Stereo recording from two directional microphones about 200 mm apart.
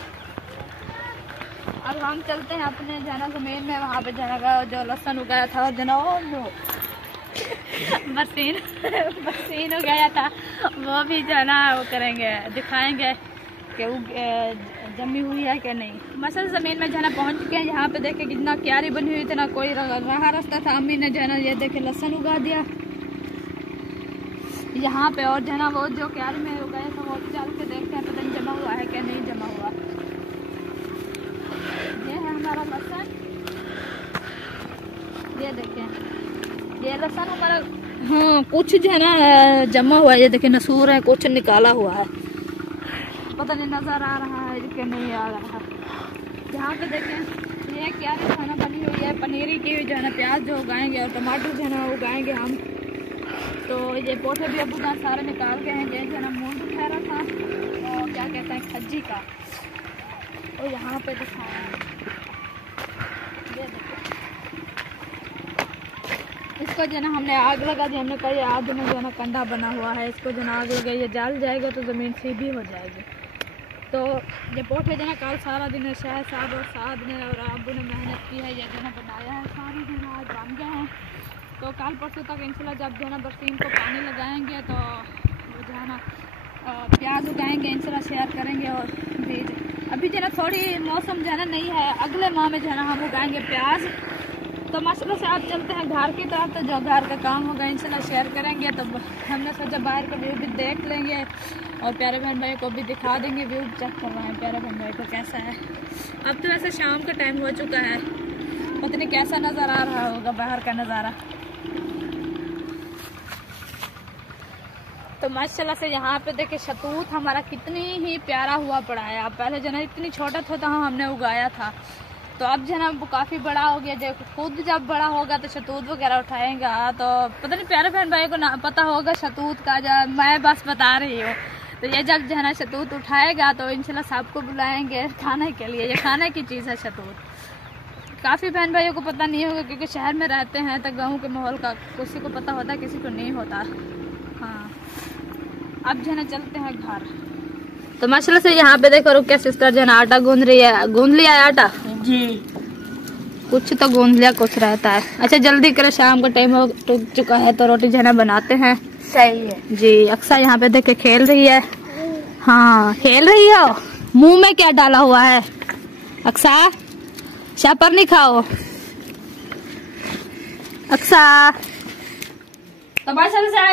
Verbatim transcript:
अब हम चलते हैं अपने जना जमीन में, वहाँ पे जना का जो लहसुन उगाया था जना मशीन मशीन उगाया था वो भी जना वो करेंगे, दिखाएंगे कि जमी हुई है कि नहीं। मसल ज़मीन में जना पहुँच चुके हैं। यहाँ पे देखे कितना क्यारी बनी हुई थी ना, कोई रहा रास्ता था। अम्मी ने जना ये देखे लहसुन उगा दिया यहाँ पे, और जना वो जो क्यारी में उगाया था वो चल के देखते हैं पता नहीं जमा हुआ है कि नहीं जमा हुआ। ये है हमारा लहसुन, ये देखें ये लहसुन हमारा, हाँ कुछ जो है ना जमा हुआ है, ये देखें नसूर है, कुछ निकाला हुआ है, पता नहीं नज़र आ रहा है कि नहीं आ रहा है। यहाँ पे देखें ये क्यारी खाना बनी हुई है पनीरी की, जो है ना प्याज जो उगाएंगे और टमाटर जो है ना उगाएंगे हम। तो ये पोठे भी अबू जान सारे निकाल के हैं। ये जो है ना मूंग ठहरा था और क्या कहते हैं खज्जी का, और यहाँ पे दिखाया ये देखो, इसको जो है ना हमने आग लगा दी। हमने कहा आग में जो है ना कंधा बना हुआ है, इसको जो है ना आग लगा, ये जल जाएगा तो ज़मीन सीधी हो जाएगी। तो ये पोठे जो है ना कल सारा दिन शायद साहब और साद ने और अबू ने मेहनत की है, ये जो है ना बनाया है, सारी दिन आज बन गए हैं। तो कल परसों तक इंशाल्लाह जब जो है ना बरसीम को पानी लगाएंगे तो वो जो है ना प्याज उगाएंगे, इंशाल्लाह शेयर करेंगे। और बीज अभी जो है ना थोड़ी मौसम जो है ना नहीं है, अगले माह में जो है ना हम उगाएंगे प्याज। तो माशाल्लाह से आज चलते हैं घर की तरफ, तो जो घर का काम होगा इंशाल्लाह शेयर करेंगे। तो हमने सोचा बाहर का व्यू भी देख लेंगे और प्यारे बहन भाई को भी दिखा देंगे, व्यू चेक करवाएं प्यारे बहन भाई को कैसा है। अब तो वैसे शाम का टाइम हो चुका है, पता नहीं कैसा नज़र आ रहा होगा बाहर का नज़ारा। तो माशाल्लाह से यहाँ पे देखे शतूत हमारा कितनी ही प्यारा हुआ पड़ा है। अब पहले जो ना इतनी छोटा छोटा हमने उगाया था, तो अब जो है ना वो काफ़ी बड़ा हो गया। जो खुद जब बड़ा होगा तो शतूत वगैरह उठाएगा। तो पता नहीं प्यारे बहन भाई को ना पता होगा शतूत का, जब मैं बस बता रही हूँ। तो ये जब जो है ना शतूत उठाएगा तो इंशाल्लाह सबको बुलाएंगे खाने के लिए। ये खाने की चीज़ है शतूत। काफ़ी बहन भाइयों को पता नहीं होगा क्योंकि शहर में रहते हैं, तो गाँव के माहौल का किसी को पता होता है किसी को नहीं होता। हाँ अब जो है ना चलते हैं घर। तो माशाल्लाह से यहाँ पे देखो रुकिया सिस्टर जो है ना आटा गूंद रही है। गूंद लिया है आटा जी, कुछ तो गूंद लिया कुछ रहता है। अच्छा जल्दी करो, शाम का टाइम हो चुका है तो रोटी जो है ना बनाते हैं। सही है जी। अक्सर यहाँ पे देखे खेल रही है। हाँ खेल रही हो, मुंह में क्या डाला हुआ है अक्सा? शापर नहीं खाओ अक्सा। तो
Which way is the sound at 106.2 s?
70° left (ahead or behind).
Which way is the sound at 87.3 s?
15° left (ahead or behind).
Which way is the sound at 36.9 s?
10° left (ahead or behind).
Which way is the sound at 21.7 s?
40° left (ahead or behind).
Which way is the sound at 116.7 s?
10° right (ahead or behind).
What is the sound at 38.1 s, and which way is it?
Speech, 45° left (ahead or behind).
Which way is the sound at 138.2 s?
Centre (ahead or behind).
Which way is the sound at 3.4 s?
10° left (ahead or behind).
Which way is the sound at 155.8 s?
20° left (ahead or behind).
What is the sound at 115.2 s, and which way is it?
Speech, 10° left (ahead or behind).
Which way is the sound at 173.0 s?
5° left (ahead or behind).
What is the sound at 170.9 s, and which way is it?
Speech, 15° left (ahead or behind).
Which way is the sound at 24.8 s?
10° left (ahead or behind).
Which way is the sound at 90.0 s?
10° left (ahead or behind).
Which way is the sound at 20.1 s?
45° left (ahead or behind).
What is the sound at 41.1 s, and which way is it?
Speech, 40° left (ahead or behind).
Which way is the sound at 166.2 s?
30° left (ahead or behind).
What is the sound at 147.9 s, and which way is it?
A woman's voice, centre (ahead or behind).